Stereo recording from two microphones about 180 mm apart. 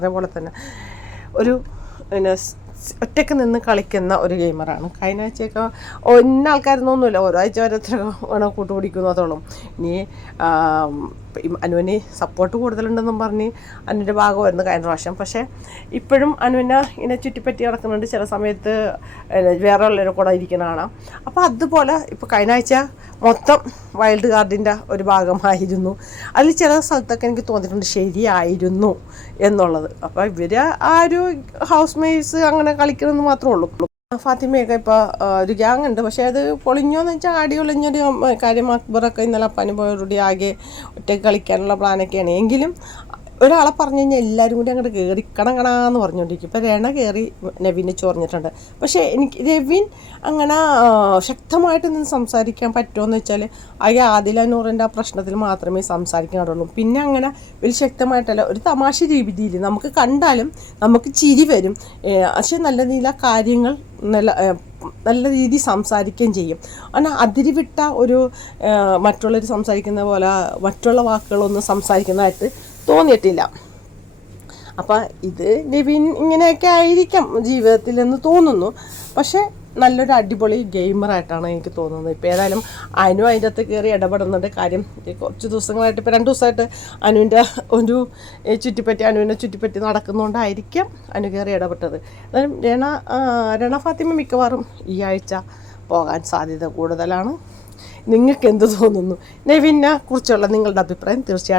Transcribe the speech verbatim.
അതേപോലെ തന്നെ ഒരു പിന്നെ ഒറ്റയ്ക്ക് നിന്ന് കളിക്കുന്ന ഒരു ഗെയിമറാണ്. കഴിഞ്ഞ ആഴ്ചയൊക്കെ ഇന്ന ആൾക്കാരൊന്നുമില്ല, ഒരാഴ്ച വരെ എത്ര വേണോ കൂട്ടുപിടിക്കുന്നു അതോളം. ഇനി അനുവിന് സപ്പോർട്ട് കൂടുതലുണ്ടെന്നും പറഞ്ഞ് അനുവിൻ്റെ ഭാഗമായിരുന്നു കഴിഞ്ഞ പ്രാവശ്യം. പക്ഷേ ഇപ്പോഴും അനുവിനെ ഇങ്ങനെ ചുറ്റിപ്പറ്റി നടക്കുന്നുണ്ട്. ചില സമയത്ത് വേറെ ഉള്ളവരെ കൂടെ ഇരിക്കുന്ന കാണാം. അപ്പോൾ അതുപോലെ ഇപ്പോൾ കഴിഞ്ഞ ആഴ്ച മൊത്തം വൈൽഡ് കാർഡിൻ്റെ ഒരു ഭാഗമായിരുന്നു. അതിൽ ചില സ്ഥലത്തൊക്കെ എനിക്ക് തോന്നിയിട്ടുണ്ട് ശരിയായിരുന്നു എന്നുള്ളത്. അപ്പോൾ ഇവർ ആ ഒരു ഹൗസ് മേറ്റ്സ് അങ്ങനെ കളിക്കണമെന്ന് മാത്രമേ ഉള്ളൂ. ഫാത്തിമയൊക്കെ ഇപ്പോൾ ഒരു ഗ്യാങ് ഉണ്ട്, പക്ഷേ അത് പൊളിഞ്ഞോന്ന് വെച്ചാൽ ആടി ഒളിഞ്ഞൊരു കാര്യം. അക്ബറൊക്കെ ഇന്നലെ അപ്പന് പോയോടുകൂടി ആകെ ഒറ്റയ്ക്ക് കളിക്കാനുള്ള പ്ലാനൊക്കെയാണ്. എങ്കിലും ഒരാളെ പറഞ്ഞു കഴിഞ്ഞാൽ എല്ലാവരും കൂടി അങ്ങോട്ട് കയറി കണങ്ങണാന്ന് പറഞ്ഞുകൊണ്ടിരിക്കും. ഇപ്പോൾ രണ കയറി നവീനെ ചൊറിഞ്ഞിട്ടുണ്ട്. പക്ഷേ എനിക്ക് രവീൻ അങ്ങനെ ശക്തമായിട്ട് നിന്ന് സംസാരിക്കാൻ പറ്റുമോയെന്ന് വെച്ചാൽ ആകെ ആദില നൂറിൻ്റെ ആ പ്രശ്നത്തിൽ മാത്രമേ സംസാരിക്കാറുള്ളൂ. പിന്നെ അങ്ങനെ വലിയ ശക്തമായിട്ടല്ല, ഒരു തമാശ രീതിയിൽ നമുക്ക് കണ്ടാലും നമുക്ക് ചിരി വരും. പക്ഷേ നല്ല രീതിയിൽ ആ കാര്യങ്ങൾ നല്ല നല്ല രീതിയിൽ സംസാരിക്കുകയും ചെയ്യും. എന്നാൽ അതിരിവിട്ട ഒരു മറ്റുള്ളവർ സംസാരിക്കുന്ന പോലെ മറ്റുള്ള വാക്കുകളൊന്നും സംസാരിക്കുന്നതായിട്ട് തോന്നിയിട്ടില്ല. അപ്പം ഇത് നവീൻ ഇങ്ങനെയൊക്കെ ആയിരിക്കാം ജീവിതത്തിൽ എന്ന് തോന്നുന്നു. പക്ഷേ നല്ലൊരു അടിപൊളി ഗെയിമറായിട്ടാണ് എനിക്ക് തോന്നുന്നത്. ഇപ്പോൾ ഏതായാലും അനു അതിൻ്റെ അകത്ത് കയറി ഇടപെടുന്നുണ്ട്. കാര്യം കുറച്ച് ദിവസങ്ങളായിട്ട്, ഇപ്പോൾ രണ്ട് ദിവസമായിട്ട് അനുവിൻ്റെ ഒരു ചുറ്റിപ്പറ്റി അനുവിനെ ചുറ്റിപ്പറ്റി നടക്കുന്നതുകൊണ്ടായിരിക്കാം അനു കയറി ഇടപെട്ടത്. എന്നാലും രണ രണ ഫാത്തിമ മിക്കവാറും ഈ ആഴ്ച പോകാൻ സാധ്യത കൂടുതലാണ്. നിങ്ങൾക്ക് എന്ത് തോന്നുന്നു? നവീനെ കുറിച്ചുള്ള നിങ്ങളുടെ അഭിപ്രായം തീർച്ചയായിട്ടും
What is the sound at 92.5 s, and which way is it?
Speech, 20° left (ahead or behind).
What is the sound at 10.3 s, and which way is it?
Speech, centre (ahead or behind).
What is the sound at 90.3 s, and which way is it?
Speech, centre (ahead or behind).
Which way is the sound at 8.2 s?
5° left (ahead or behind).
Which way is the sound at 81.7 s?
20° left (ahead or behind).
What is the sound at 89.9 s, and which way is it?
Speech, 20° left (ahead or behind).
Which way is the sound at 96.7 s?
15° left (ahead or behind).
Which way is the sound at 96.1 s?
Centre (ahead or behind).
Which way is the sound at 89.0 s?
20° left (ahead or behind).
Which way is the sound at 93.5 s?
5° right (ahead or behind).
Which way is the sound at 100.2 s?
20° left (ahead or behind).